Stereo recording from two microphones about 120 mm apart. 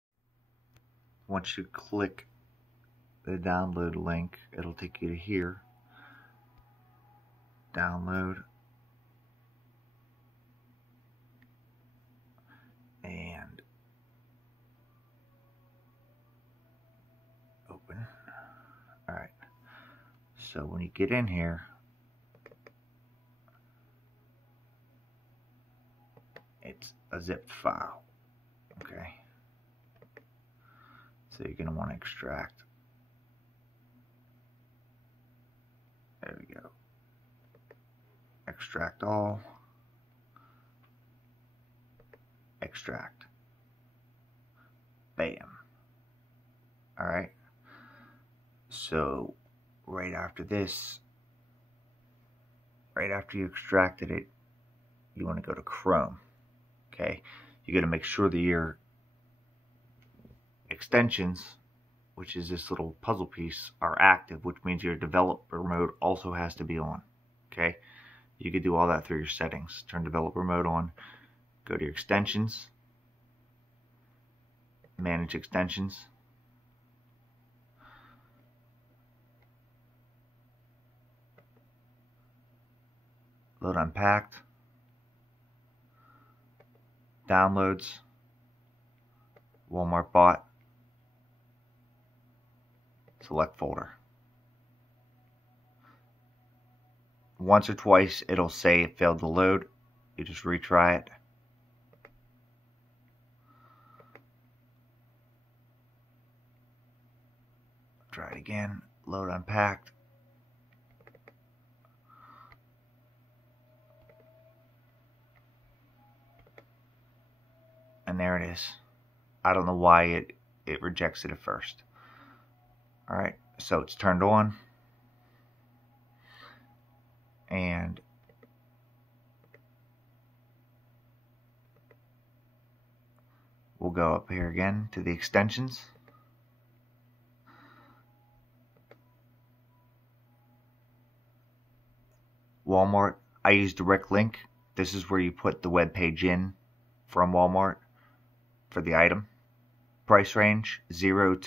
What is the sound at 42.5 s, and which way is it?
Speech, 10° right (ahead or behind).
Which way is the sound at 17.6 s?
20° right (ahead or behind).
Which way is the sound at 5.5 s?
15° right (ahead or behind).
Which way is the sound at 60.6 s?
10° right (ahead or behind).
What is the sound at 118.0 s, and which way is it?
Speech, 10° right (ahead or behind).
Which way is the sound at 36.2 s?
5° right (ahead or behind).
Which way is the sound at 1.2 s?
5° right (ahead or behind).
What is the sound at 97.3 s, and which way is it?
Speech, centre (ahead or behind).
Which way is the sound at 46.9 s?
5° right (ahead or behind).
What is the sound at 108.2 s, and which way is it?
Speech, 5° right (ahead or behind).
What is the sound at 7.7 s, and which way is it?
Speech, 20° right (ahead or behind).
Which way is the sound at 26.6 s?
15° right (ahead or behind).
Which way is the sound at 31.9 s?
15° right (ahead or behind).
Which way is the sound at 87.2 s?
10° right (ahead or behind).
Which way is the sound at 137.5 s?
Centre (ahead or behind).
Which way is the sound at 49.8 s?
10° right (ahead or behind).